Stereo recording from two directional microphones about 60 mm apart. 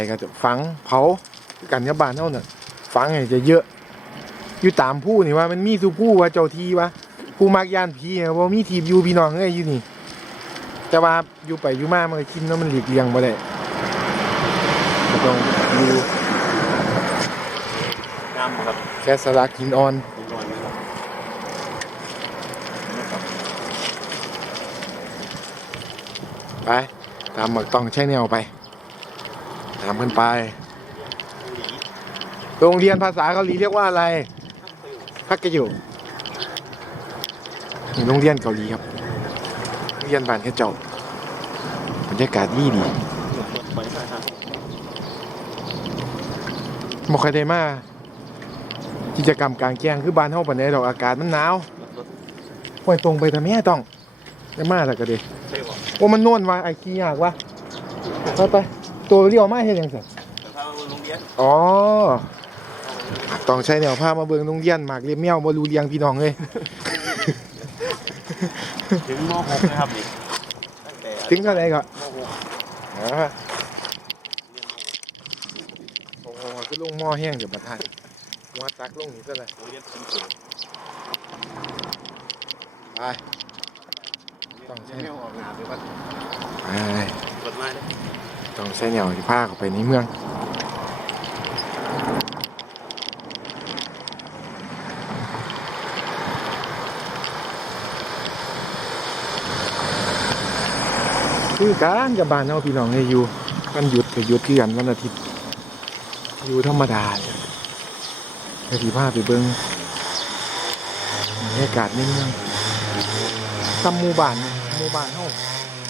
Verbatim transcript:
ก็จะฝังเผากันกับบ้านเท่านั้นฝังไงจะเยอะอยู่ตามผู้นี่ว่ามันมีสุผู้ว่าเจ้าทีวะผู้มักย่านผีว่ามีทีบอยู่พี่น้องเอ้ยอยู่นี่แต่ว่าอยู่ไปอยู่มามันก็กินแล้วมันหลีกเลี่ยงบ่ได้ต้องอยู่น้ำครับแค่สลักหินอ่อนไปตามหมักต้องใช้แนวไปตามกันไปโรงเรียนภาษาเกาหลีเรียกว่าอะไรฮักเกยุโรงเรียนเกาหลีครับโรงเรียนบ้านแค่เจ้าบรรยากาศดีดีมอกไคเดมากิจกรรมกลางแจ้งคือบ้านเฮาปานใดดอกอากาศมันหนาวปล่อยตรงไปทำไมต้องได้มาแต่ก็ดีโอ้มันโน่นวะไอ้ขี้ยากวะไปไปตัวเรียวมาเห็นยังไงอ๋อต้องใช้แนวผ้ามาเบิ่งโรงเรียนหมากเลี้ยเมี่ยวบ่รู้เลี้ยงพี่น้องเลยถึงม.หกนะครับนี่ถึงเท่าไหร่ก็ม.หกอ๋อโอ้โหคือลงหม้อแห้งเดี๋ยวมาทานหัวซักลงนี่ซะเลยไปต้องใช้แนวออกงานไปวัดไปต้องใช้แนวที่ผ้าเข้าไปในเมืองคือการกับบ้านเอาพี่น้องให้อยู่วันหยุดกับหยุดที่กันวันอาทิตย์อยู่ธรรมดาเนี่ยไปที่ผ้าไปเบิ้งบรรยากาศในเมืองทำหมู่บ้านหมู่บ้านเฮา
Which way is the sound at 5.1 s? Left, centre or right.
Left.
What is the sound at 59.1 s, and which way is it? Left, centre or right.
Speech, left.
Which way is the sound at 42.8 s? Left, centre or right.
Left.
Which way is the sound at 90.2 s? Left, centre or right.
Centre.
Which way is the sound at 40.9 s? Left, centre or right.
Left.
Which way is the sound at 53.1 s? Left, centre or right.
Left.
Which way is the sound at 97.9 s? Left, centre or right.
Centre.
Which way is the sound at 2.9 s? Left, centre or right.
Left.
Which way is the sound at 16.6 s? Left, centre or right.
Centre.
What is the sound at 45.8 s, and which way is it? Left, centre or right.
Vehicle, centre.